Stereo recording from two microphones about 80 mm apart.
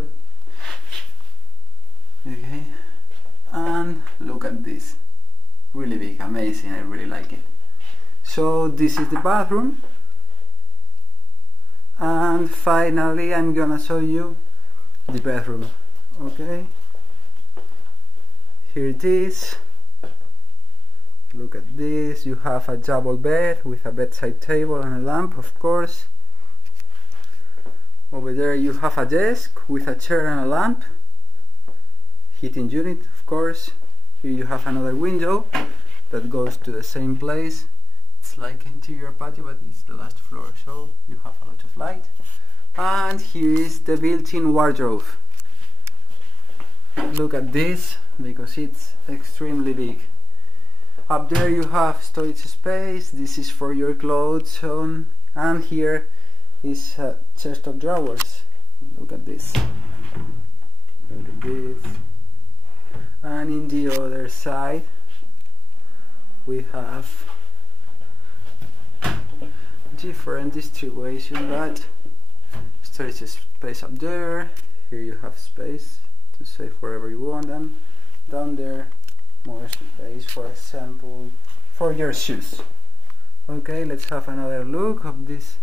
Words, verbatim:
Okay, and look at this, really big, amazing, I really like it. So this is the bathroom, and finally I'm gonna show you the bedroom. Okay, here it is. Look at this. You have a double bed with a bedside table and a lamp, of course. Over there you have a desk with a chair and a lamp. Heating unit, of course. Here you have another window that goes to the same place. It's like interior patio, but it's the last floor, so you have a lot of light. And here is the built-in wardrobe. Look at this, because it's extremely big. Up there you have storage space. This is for your clothes on, and here is a chest of drawers. Look at this. Look at this. And in the other side we have different distribution, but storage space up there. Here you have space to save wherever you want them. Down there more space, for example, for your shoes. Okay, let's have another look of this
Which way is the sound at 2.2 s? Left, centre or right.
Centre.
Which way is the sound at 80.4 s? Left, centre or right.
Centre.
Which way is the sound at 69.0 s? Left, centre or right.
Centre.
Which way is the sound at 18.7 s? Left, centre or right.
Centre.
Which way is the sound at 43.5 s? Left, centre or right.
Centre.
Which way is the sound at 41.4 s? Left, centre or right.
Centre.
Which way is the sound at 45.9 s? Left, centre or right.
Right.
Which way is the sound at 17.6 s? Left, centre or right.
Centre.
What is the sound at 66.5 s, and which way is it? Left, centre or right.
Speech, centre.